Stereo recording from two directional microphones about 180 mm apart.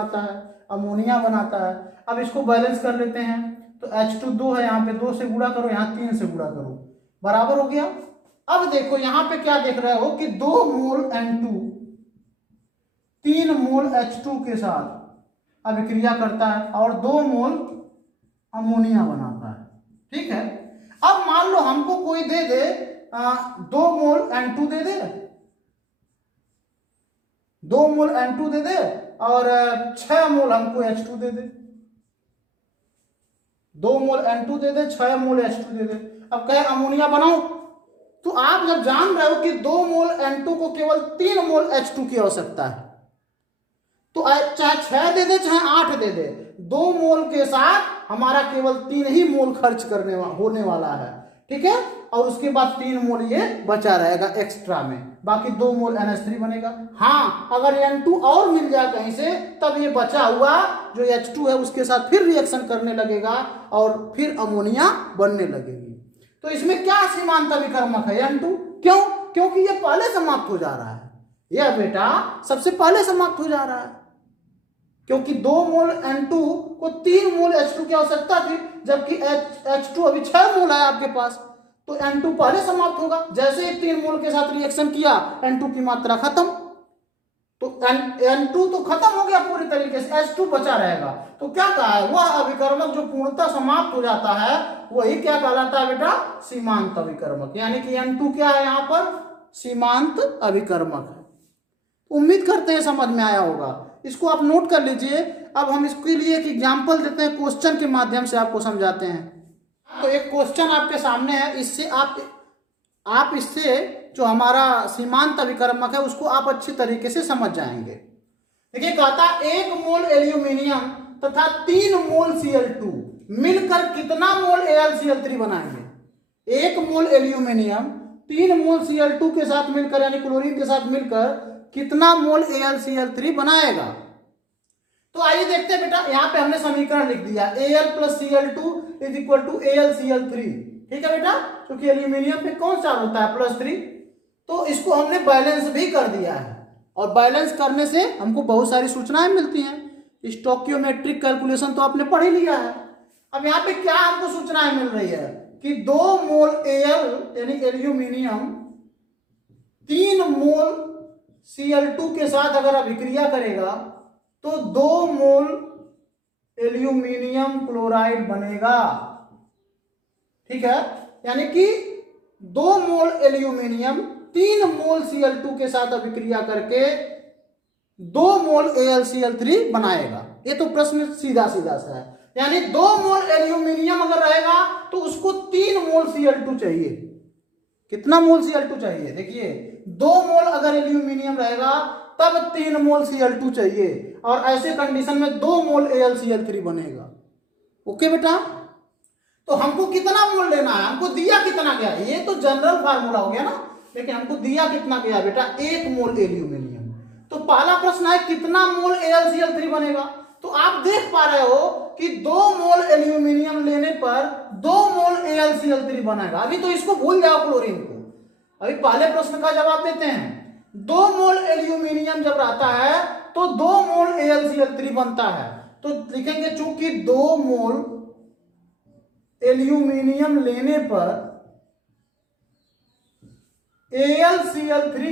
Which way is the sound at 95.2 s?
15° right (ahead or behind).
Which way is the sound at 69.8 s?
15° right (ahead or behind).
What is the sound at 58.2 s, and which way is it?
A woman's voice, 30° right (ahead or behind).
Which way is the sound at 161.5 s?
15° right (ahead or behind).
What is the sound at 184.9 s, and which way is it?
A woman's voice, 40° right (ahead or behind).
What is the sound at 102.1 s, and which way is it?
A woman's voice, 20° right (ahead or behind).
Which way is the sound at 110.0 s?
45° right (ahead or behind).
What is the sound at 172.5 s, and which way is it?
A woman's voice, 30° right (ahead or behind).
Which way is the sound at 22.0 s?
20° right (ahead or behind).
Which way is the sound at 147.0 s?
35° right (ahead or behind).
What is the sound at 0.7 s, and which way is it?
A woman's voice, 25° right (ahead or behind).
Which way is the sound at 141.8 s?
15° right (ahead or behind).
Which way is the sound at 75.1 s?
20° right (ahead or behind).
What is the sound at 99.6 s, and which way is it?
A woman's voice, 30° right (ahead or behind).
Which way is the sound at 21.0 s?
25° right (ahead or behind).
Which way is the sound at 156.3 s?
20° right (ahead or behind).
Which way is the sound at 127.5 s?
35° right (ahead or behind).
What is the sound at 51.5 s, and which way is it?
A woman's voice, 25° right (ahead or behind).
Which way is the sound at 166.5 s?
10° right (ahead or behind).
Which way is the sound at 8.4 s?
30° right (ahead or behind).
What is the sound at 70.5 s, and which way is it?
A woman's voice, 20° right (ahead or behind).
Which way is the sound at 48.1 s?
20° right (ahead or behind).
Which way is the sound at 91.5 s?
20° right (ahead or behind).